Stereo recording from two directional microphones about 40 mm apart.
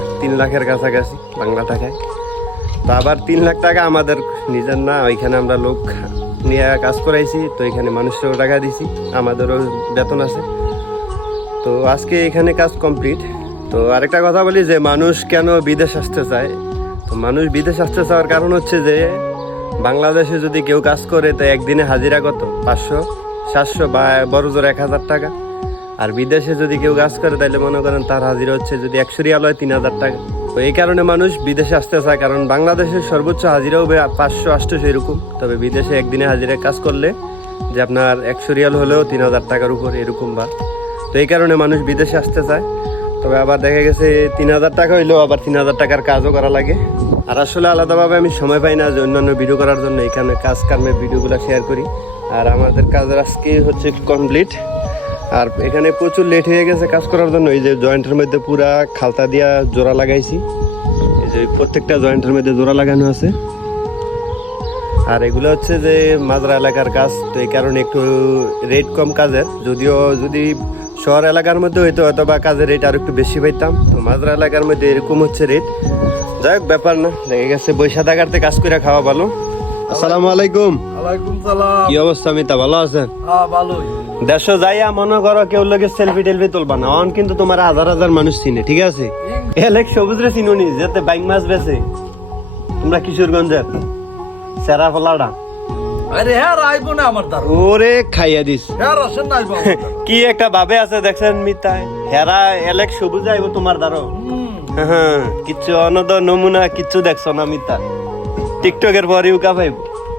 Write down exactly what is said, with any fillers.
তিন লাখের কাছাকাছি বাংলা টাকায়। তো আবার তিন লাখ টাকা আমাদের নিজের না, ওইখানে আমরা লোক নিয়ে কাজ করাইছি, তো এখানে মানুষকেও টাকা দিছি, আমাদেরও বেতন আছে। তো আজকে এখানে কাজ কমপ্লিট। তো আরেকটা কথা বলি যে মানুষ কেন বিদেশ আসতে চায়। তো মানুষ বিদেশ আসতে চাওয়ার কারণ হচ্ছে যে বাংলাদেশে যদি কেউ কাজ করে তো একদিনে হাজিরা কত, পাঁচশো সাতশো বা বড় জোর এক হাজার টাকা। আর বিদেশে যদি কেউ কাজ করে তাহলে মনে করেন তার হাজিরা হচ্ছে যদি একশো রিয়াল হয় তিন হাজার টাকা। তো এই কারণে মানুষ বিদেশে আসতে চায়, কারণ বাংলাদেশের সর্বোচ্চ হাজিরাও পাঁচশো আটশোশো এরকম, তবে বিদেশে একদিনে হাজিরা কাজ করলে যে আপনার একশো রিয়াল হলেও তিন হাজার টাকার উপর এরকম বা। তো এই কারণে মানুষ বিদেশে আসতে চায়। তবে আবার দেখা গেছে তিন হাজার টাকা হইলেও আবার তিন হাজার টাকার কাজও করা লাগে। আর আসলে আলাদাভাবে আমি সময় পাই না যে অন্যান্য ভিডিও করার জন্য, এখানে কাজ কার্মের ভিডিওগুলো শেয়ার করি। আর আমাদের কাজের আজকে হচ্ছে কমপ্লিট। আর এখানে প্রচুর লেট হয়ে গেছে কাজ করার জন্য। এই যে জয়েন্টের মধ্যে পুরা খালতা দিয়া জোড়া লাগাইছি, এই যে প্রত্যেকটা জয়েন্টের মধ্যে জোড়া লাগানো আছে। আর এগুলো হচ্ছে যে মাজরা এলাকার কাজ, তো এই কারণে একটু রেট কম কাজের। যদিও যদি শহর এলাকার মধ্যে হইতো হয়তো বা কাজের রেট আর একটু বেশি পাইতাম, তো মাজরা এলাকার মধ্যে এরকম হচ্ছে রেট। যাই হোক ব্যাপার না, দেখা গেছে বৈশা থাকারতে কাজ করে খাওয়া ভালো। আসসালামু আলাইকুম। ওয়ালাইকুম সালাম। কি অবস্থা মিতা, ভালো আছেন? হ্যাঁ ভালোই। দেশে যাইয়া মনে করো কেউ লোকে সেলফি টেলফি তুলবা না, অন কিন্তু তোমার হাজার হাজার মানুষ চিনে, ঠিক আছে? এলেক সবুজ রে চিনুনি, যেতে বাইক মাছ বেছে তোমরা কিশোরগঞ্জের সেরা ফলাডা। আরে হ্যাঁ আইবো না আমার দার ওরে খাইয়া দিস। হ্যাঁ আসেন না আইবো। কি একটা ভাবে আছে দেখছেন মিতাই, হেরা এলেক সবুজ আইবো তোমার দারো। হ্যাঁ কিছু অনদ নমুনা কিছু দেখছো না মিতা, টিকটকের পরে উকা পাইব।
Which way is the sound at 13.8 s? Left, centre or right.
Right.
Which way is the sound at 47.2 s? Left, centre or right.
Right.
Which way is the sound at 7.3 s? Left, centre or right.
Right.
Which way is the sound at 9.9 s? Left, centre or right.
Right.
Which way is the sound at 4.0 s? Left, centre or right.
Right.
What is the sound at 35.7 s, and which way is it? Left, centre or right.
Speech, right.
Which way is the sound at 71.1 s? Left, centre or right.
Right.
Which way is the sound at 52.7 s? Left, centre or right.
Right.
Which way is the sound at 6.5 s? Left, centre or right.
Right.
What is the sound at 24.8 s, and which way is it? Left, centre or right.
Speech, right.